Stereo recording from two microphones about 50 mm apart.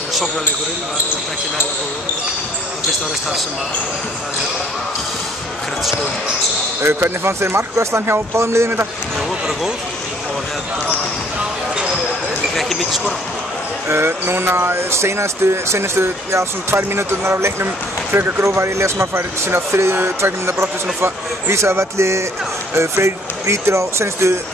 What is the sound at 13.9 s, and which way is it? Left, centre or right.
Speech, right.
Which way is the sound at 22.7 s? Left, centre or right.
Right.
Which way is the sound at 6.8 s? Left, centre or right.
Right.